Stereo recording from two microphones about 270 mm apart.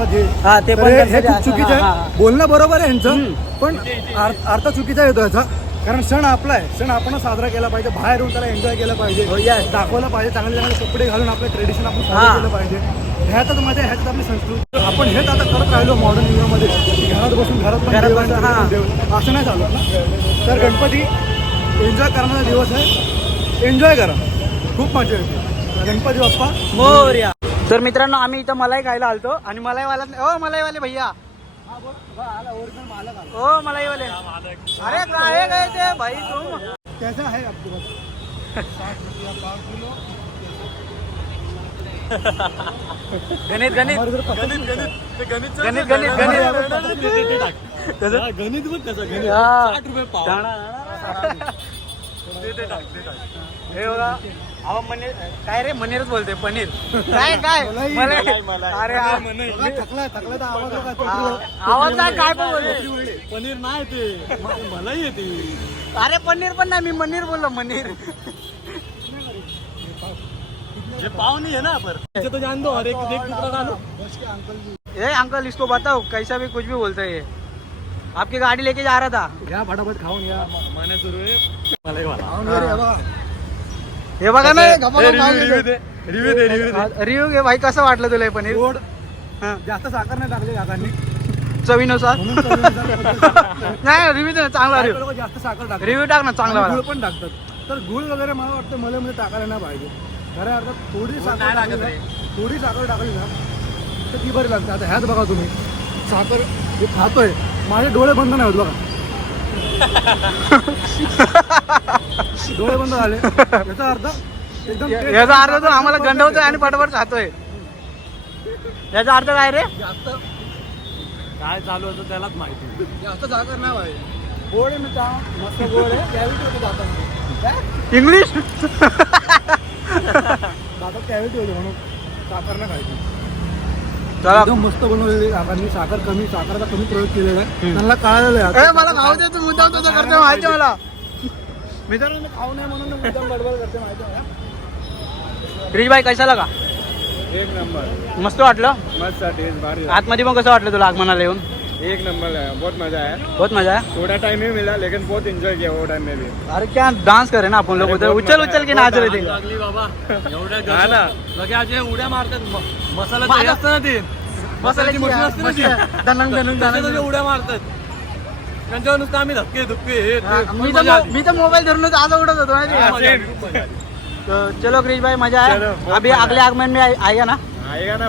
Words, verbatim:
हा ते पण हे खूप चुकीचं आहे. बोलणं बरोबर आहे यांचं, पण अर्थ चुकीचा येतो याचा. कारण सण आपला आहे, सण आपण साजरा केला पाहिजे, बाहेर येऊन त्याला एन्जॉय केलं पाहिजे, दाखवलं पाहिजे, चांगले चांगले कपडे घालून आपलं ट्रेडिशन आपण फॉलो केलं पाहिजे. ह्यातच मजा, ह्याच्यात आपली संस्कृती. आपण हेच आता करत राहिलो मॉडर्न युगामध्ये, घरात बसून घरात पण असं नाही चालत ना. तर गणपती एन्जॉय करण्याचा दिवस आहे, एन्जॉय करा, खूप मजा येते. गणपती बाप्पा मोरया. तर मित्रांनो, आम्ही इथं मलाई खायला आलतो आणि मलाईवाला ओ मलाईवाले भैया ओ मलाईवाले अरे काय गए थे भाई तुम? कैसा है आपके पास? साठ रुपया पाव किलो. गणित गणित गणित गणित गणित गणित गणित गणित बघ कसं गणित. साठ रुपये पाव. हे बघा अहो मनीर काय रे, मनीरच बोलते पनीर काय काय अरे थकला थकला तर आवाज आवाज काय काय पण बोलते. पनीर नाही ते मलाई येते. अरे पनीर पण नाही, मी मनीर बोललो मनीर. ये पाव नहीं है ना पर तो जान दो, हर एक एक टुकड़ा डालो. ए अंकल इसको बताओ कैसा भी कुछ भी बोलता है. आपकी गाड़ी लेके जा रहा था. या फटाफट खाऊन या. माने सुरू आहे मलाई वाला. हे बघा ना, रिव्ह्यू दे रिव्ह्यू दे रिव्ह्यू घे भाई. कसं वाटलं तुला पनीर? गोड, जास्त साखर नाही टाकली काकांनी, चवीनुसार. नाही रिव्ह्यू दे ना, चांगला रिव्ह्यू. जास्त साखर टाक, रिव्ह्यू टाक ना चांगला. गुळ पण टाकतात, तर गुळ वगैरे मला वाटतं मला मध्ये टाकायला नाही पाहिजे. खऱ्या अर्थात थोडी साखर टाकली, थोडी साखर टाकली ना तर ती बरी लागते. आता ह्याच बघा तुम्ही, साखर हे खातोय, माझे डोळे बंद नाही होत बघा. डोळे बंद झाले, याचा अर्थ एकदम याचा अर्थ तो आम्हाला गंडवतोय आणि पटपट खातोय. याचा अर्थ काय रे? जास्त काय चालू होतं त्यालाच माहिती. जास्त साखर नाही पाहिजे. गोड आहे मित्रा, मस्त गोड आहे. इंग्लिश दातात कॅव्हिटी होते म्हणून साखर नाही खायची. एकदम मस्त बनवलेली काकांनी. साखर कमी, साखरचा कमी प्रयोग केलेला आहे. त्यांना कळालेलं आहे. मला खाऊ दे, तू मुद्दाम तसं करते माहिती मला. मित्रांनो खाऊ नये म्हणून मुद्दाम बडबड करते माहिती मला. क्रिश भाई कैसा लगा? एक नंबर, मस्त वाटलं. मस्त टेस्ट भारी. आतमध्ये पण कसं वाटलं तुला आगमनाला येऊन? एक नंबर है, बहुत मजा आया. बहुत मजा आया. थोड़ा टाइम ही मिला लेकिन बहुत एंजॉय किया वो टाइम में भी. अरे क्या डांस करे ना आपण लोक उधर, उचल उचल के नाच रहे थे. लागली बाबा एवढ्या हा ना, लगे आज उड्या मारतात. मसाला असतं ना ते, मसाल्याची मशीन असते ना ती, दणंग दणंग दणंग उड्या मारतात. त्यांच्यावर नुसतं आम्ही धक्के धुक्के. मी तर मी तर मोबाईल धरूनच आज उडत होतो. चलो क्रिश भाई मजा आया. अभी अगले आगमन में आएगा ना? आएगा ना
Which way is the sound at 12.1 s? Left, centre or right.
Centre.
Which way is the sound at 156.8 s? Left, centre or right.
Centre.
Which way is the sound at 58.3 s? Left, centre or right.
Centre.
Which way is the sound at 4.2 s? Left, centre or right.
Centre.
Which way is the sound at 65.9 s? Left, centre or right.
Left.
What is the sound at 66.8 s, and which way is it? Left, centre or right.
A man's voice, centre.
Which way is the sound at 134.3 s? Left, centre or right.
Centre.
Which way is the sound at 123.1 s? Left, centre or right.
Centre.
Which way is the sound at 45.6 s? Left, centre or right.
Centre.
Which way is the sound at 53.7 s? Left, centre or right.
Centre.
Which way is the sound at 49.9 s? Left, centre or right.
Left.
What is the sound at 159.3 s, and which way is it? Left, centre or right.
Speech, right.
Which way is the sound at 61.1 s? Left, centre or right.
Centre.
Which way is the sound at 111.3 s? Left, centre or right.
Centre.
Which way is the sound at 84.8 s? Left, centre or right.
Centre.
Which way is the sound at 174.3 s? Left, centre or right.
Centre.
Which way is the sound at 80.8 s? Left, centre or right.
Left.